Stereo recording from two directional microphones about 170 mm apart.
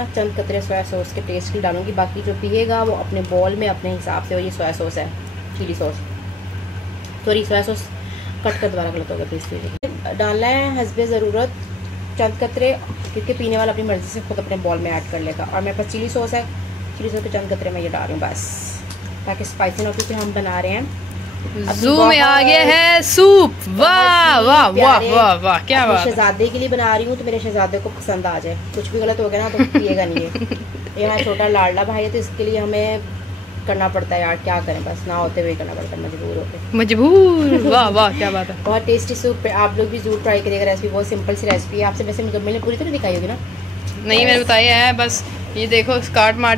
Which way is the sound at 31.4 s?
40° left (ahead or behind).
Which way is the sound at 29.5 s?
5° right (ahead or behind).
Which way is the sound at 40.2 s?
45° left (ahead or behind).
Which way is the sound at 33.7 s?
45° left (ahead or behind).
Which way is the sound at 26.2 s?
35° left (ahead or behind).